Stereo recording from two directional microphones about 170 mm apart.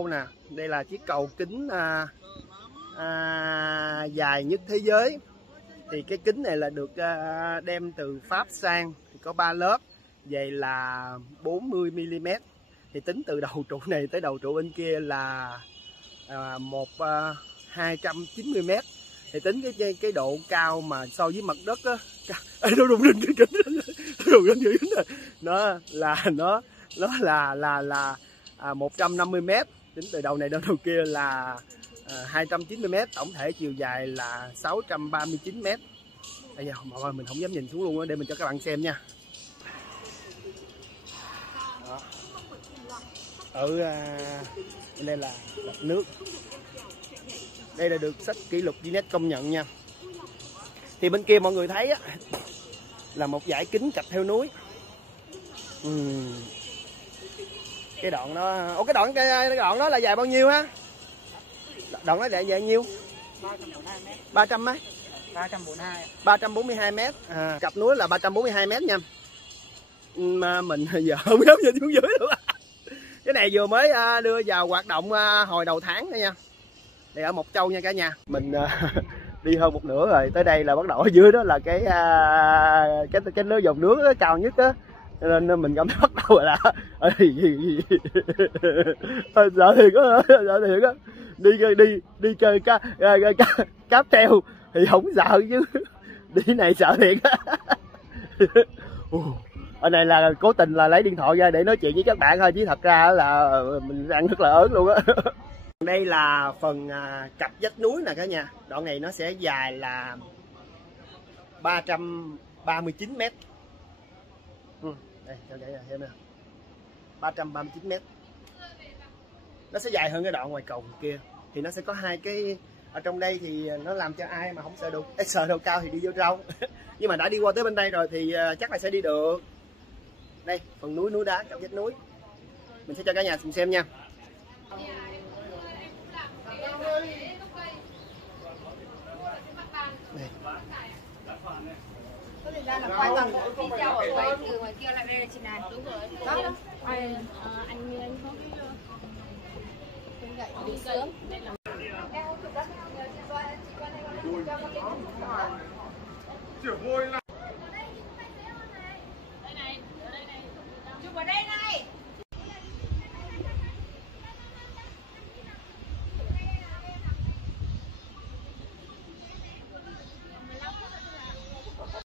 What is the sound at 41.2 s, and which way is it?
Music, 10° right (ahead or behind).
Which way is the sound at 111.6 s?
10° right (ahead or behind).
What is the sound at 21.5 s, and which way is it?
Speech, 10° right (ahead or behind).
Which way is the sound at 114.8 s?
10° right (ahead or behind).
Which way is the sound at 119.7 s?
15° right (ahead or behind).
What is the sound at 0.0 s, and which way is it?
Speech, 10° right (ahead or behind).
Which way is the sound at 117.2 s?
20° right (ahead or behind).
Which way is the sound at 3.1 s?
15° right (ahead or behind).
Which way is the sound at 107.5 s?
10° right (ahead or behind).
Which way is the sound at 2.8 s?
25° right (ahead or behind).